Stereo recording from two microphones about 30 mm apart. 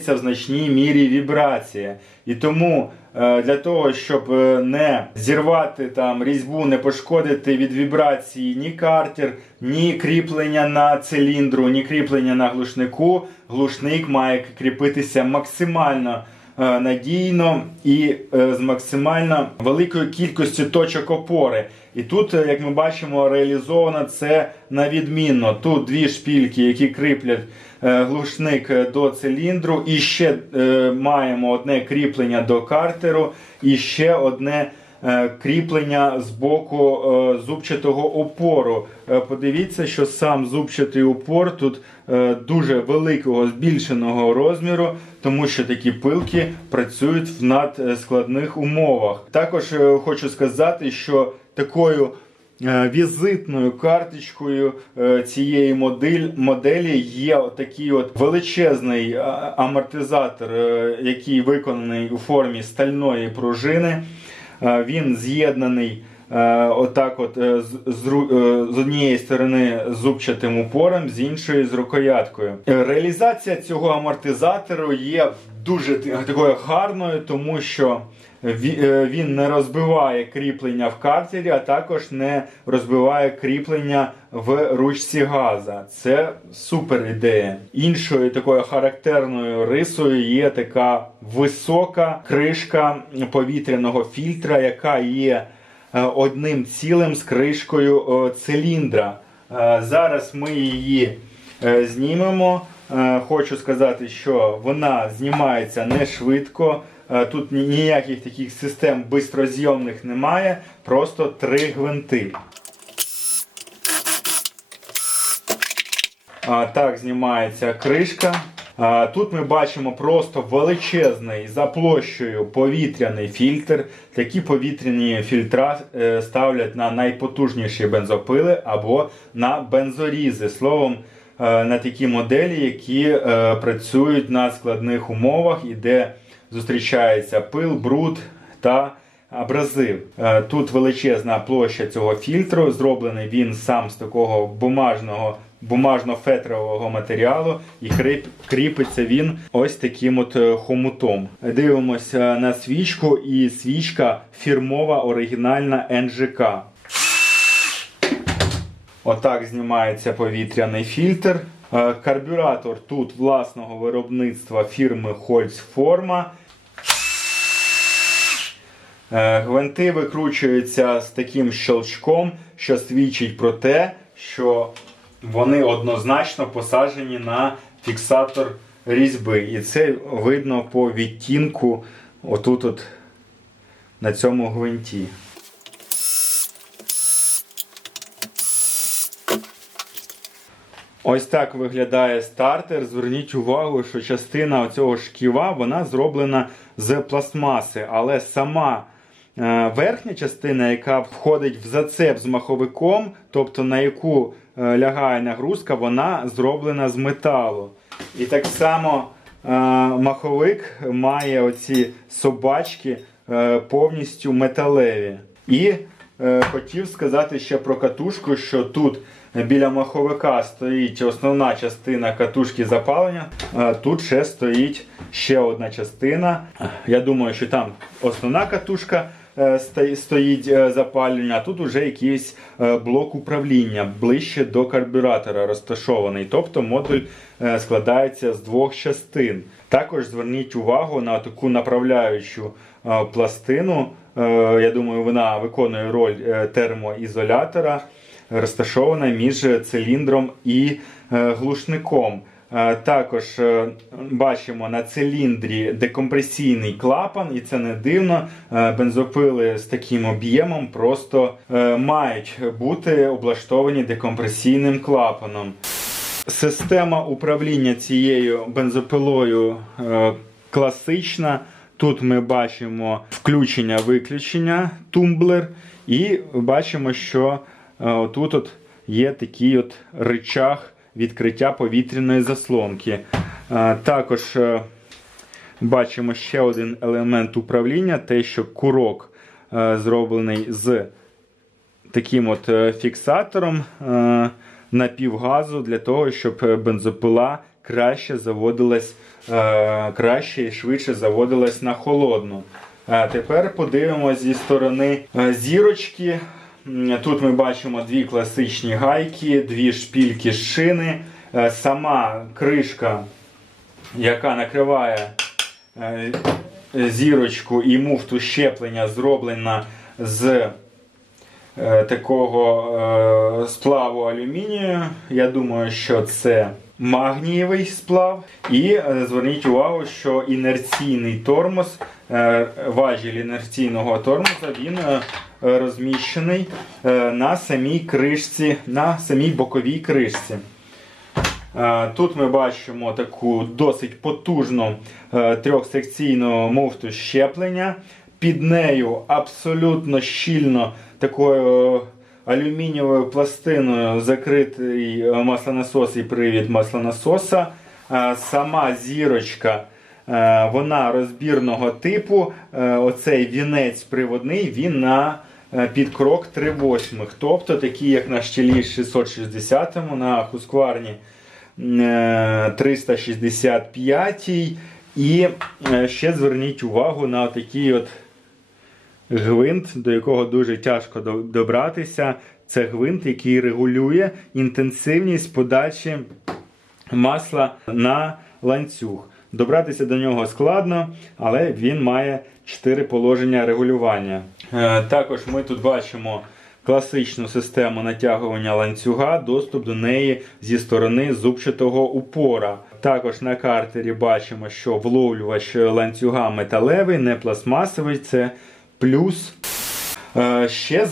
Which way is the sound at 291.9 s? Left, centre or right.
Left.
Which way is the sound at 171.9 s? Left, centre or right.
Centre.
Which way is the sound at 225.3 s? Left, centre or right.
Centre.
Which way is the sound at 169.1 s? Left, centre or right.
Centre.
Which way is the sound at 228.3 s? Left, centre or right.
Centre.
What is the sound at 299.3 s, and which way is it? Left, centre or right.
Speech, centre.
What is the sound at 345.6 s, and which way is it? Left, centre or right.
Speech, left.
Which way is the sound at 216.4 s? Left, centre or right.
Centre.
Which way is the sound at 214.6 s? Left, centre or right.
Centre.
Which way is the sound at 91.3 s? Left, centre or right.
Left.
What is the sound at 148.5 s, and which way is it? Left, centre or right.
Speech, centre.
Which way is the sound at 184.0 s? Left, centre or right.
Left.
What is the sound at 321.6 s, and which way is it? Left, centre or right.
Speech, centre.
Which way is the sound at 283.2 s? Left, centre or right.
Centre.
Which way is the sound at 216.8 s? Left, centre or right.
Centre.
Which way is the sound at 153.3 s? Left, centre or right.
Left.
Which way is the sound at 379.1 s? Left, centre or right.
Left.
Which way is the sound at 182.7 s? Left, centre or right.
Left.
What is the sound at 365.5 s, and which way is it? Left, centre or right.
Speech, centre.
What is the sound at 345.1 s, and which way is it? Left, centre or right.
Speech, left.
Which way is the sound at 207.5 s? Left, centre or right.
Centre.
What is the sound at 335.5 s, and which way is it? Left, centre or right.
Speech, centre.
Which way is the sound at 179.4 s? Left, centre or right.
Left.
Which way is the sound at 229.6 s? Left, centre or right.
Left.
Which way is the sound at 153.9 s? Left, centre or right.
Centre.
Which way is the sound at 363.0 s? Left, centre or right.
Centre.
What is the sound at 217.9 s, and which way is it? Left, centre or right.
Speech, centre.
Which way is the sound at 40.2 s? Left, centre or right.
Centre.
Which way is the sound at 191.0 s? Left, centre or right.
Left.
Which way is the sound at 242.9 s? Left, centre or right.
Left.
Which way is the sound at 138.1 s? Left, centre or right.
Left.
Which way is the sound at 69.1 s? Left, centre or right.
Centre.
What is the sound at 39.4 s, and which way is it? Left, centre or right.
Speech, left.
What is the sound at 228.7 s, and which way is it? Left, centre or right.
Speech, left.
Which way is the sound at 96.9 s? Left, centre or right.
Left.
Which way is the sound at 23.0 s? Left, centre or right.
Centre.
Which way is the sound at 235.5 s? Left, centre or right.
Left.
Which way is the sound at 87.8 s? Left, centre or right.
Left.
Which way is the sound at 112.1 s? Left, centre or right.
Left.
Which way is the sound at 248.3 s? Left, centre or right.
Centre.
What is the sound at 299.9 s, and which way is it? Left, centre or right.
Speech, left.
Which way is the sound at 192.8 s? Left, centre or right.
Left.